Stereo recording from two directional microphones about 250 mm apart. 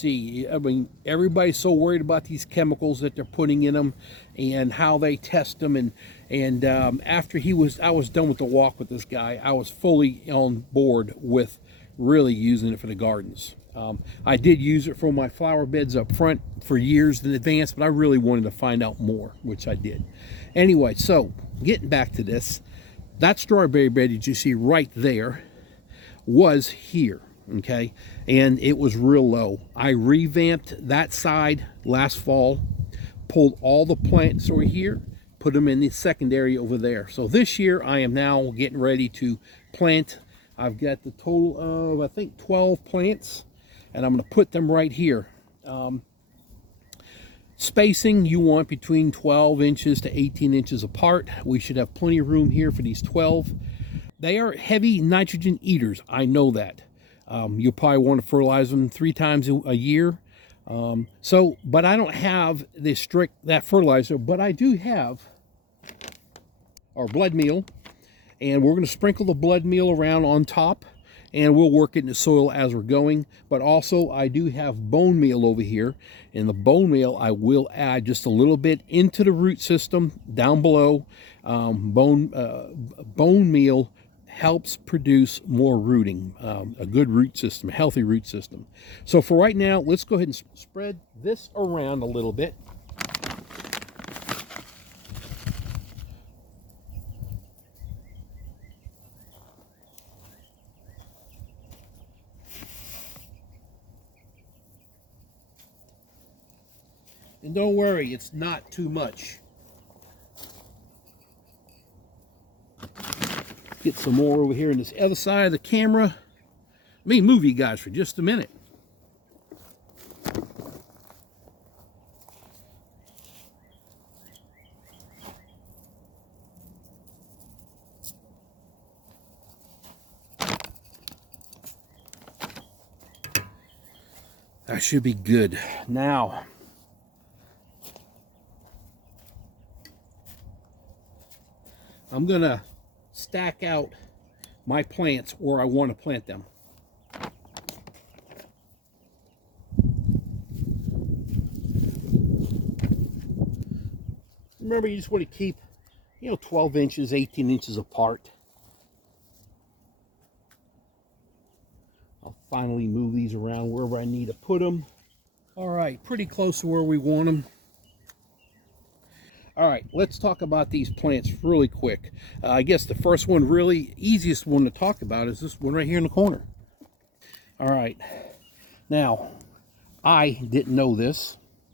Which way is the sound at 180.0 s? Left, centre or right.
Left.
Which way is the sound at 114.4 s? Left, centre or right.
Left.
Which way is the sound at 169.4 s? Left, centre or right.
Left.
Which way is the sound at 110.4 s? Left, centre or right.
Centre.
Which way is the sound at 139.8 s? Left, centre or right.
Left.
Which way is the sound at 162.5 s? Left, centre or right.
Left.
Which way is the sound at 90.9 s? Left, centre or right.
Left.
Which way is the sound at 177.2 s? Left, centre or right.
Left.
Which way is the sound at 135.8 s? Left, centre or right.
Centre.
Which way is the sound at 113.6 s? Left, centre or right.
Centre.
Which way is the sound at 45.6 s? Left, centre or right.
Left.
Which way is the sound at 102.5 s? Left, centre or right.
Left.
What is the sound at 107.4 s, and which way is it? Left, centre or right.
Speech, left.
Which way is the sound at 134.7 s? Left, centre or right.
Right.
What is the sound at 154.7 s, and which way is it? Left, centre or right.
Speech, left.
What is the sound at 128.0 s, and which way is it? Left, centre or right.
Writing, centre.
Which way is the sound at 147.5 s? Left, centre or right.
Left.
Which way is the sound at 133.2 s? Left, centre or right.
Right.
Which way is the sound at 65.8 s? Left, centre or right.
Left.